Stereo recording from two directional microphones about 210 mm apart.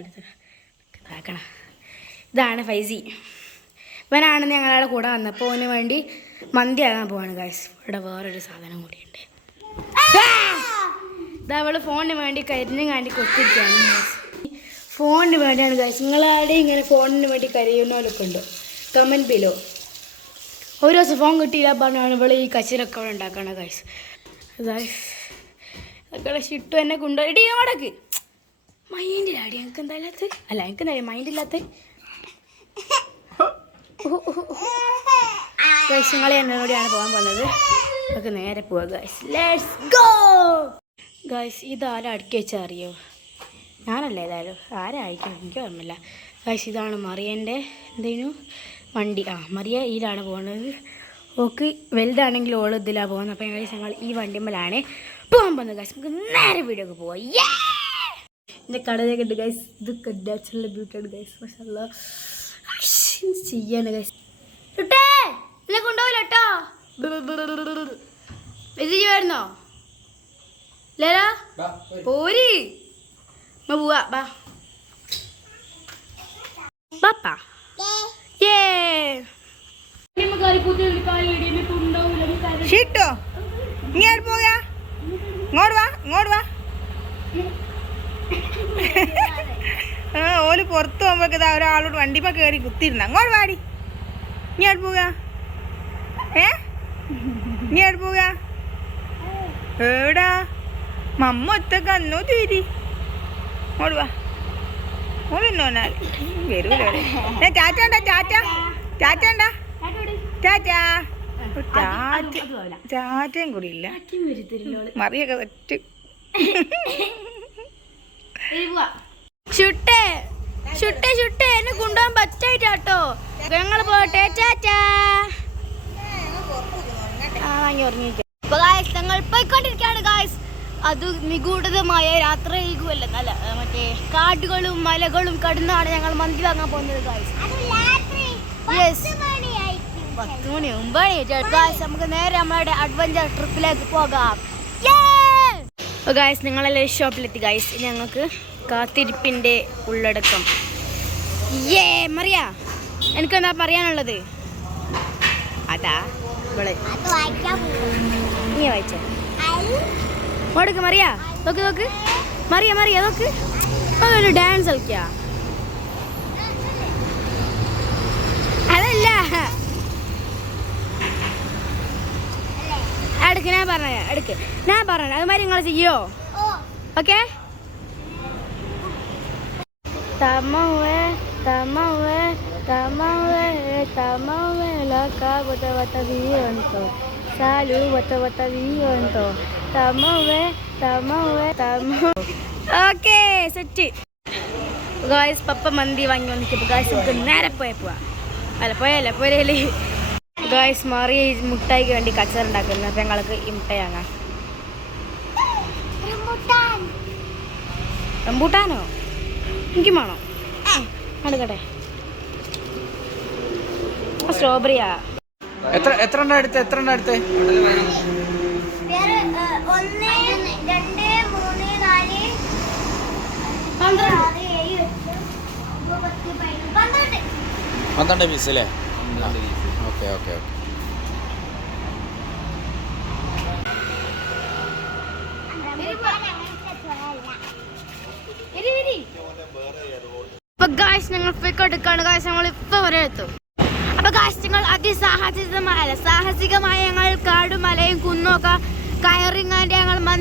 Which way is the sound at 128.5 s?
Centre (ahead or behind).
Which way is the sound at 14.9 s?
15° left (ahead or behind).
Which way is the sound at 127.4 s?
25° right (ahead or behind).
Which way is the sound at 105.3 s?
5° left (ahead or behind).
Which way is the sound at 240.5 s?
10° left (ahead or behind).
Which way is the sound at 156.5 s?
15° left (ahead or behind).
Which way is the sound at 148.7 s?
5° left (ahead or behind).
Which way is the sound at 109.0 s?
10° left (ahead or behind).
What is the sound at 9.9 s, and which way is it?
Babbling, 5° left (ahead or behind).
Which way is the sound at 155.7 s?
5° left (ahead or behind).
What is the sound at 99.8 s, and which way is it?
Speech, 5° left (ahead or behind).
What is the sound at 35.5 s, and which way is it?
Babbling, 45° left (ahead or behind).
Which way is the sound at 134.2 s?
Centre (ahead or behind).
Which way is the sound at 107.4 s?
5° left (ahead or behind).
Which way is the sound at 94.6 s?
5° left (ahead or behind).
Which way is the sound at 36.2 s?
10° left (ahead or behind).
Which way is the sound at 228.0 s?
25° left (ahead or behind).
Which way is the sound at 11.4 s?
5° left (ahead or behind).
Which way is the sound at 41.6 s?
Centre (ahead or behind).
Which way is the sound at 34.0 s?
15° left (ahead or behind).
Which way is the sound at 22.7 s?
5° left (ahead or behind).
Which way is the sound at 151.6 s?
Centre (ahead or behind).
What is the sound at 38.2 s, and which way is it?
Speech, 5° left (ahead or behind).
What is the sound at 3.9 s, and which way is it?
Speech, 10° left (ahead or behind).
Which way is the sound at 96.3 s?
5° left (ahead or behind).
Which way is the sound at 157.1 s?
Centre (ahead or behind).